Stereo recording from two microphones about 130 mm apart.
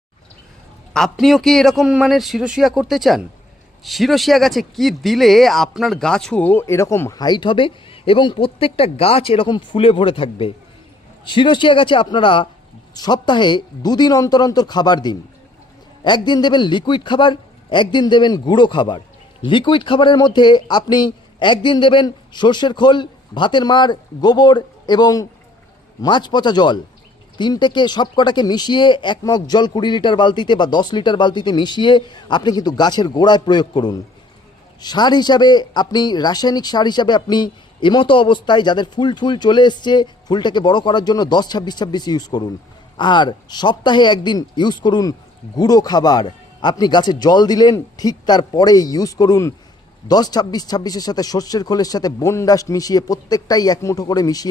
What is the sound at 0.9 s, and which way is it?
A man's voice, centre (ahead or behind).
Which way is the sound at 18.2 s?
35° left (ahead or behind).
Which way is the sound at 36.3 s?
30° left (ahead or behind).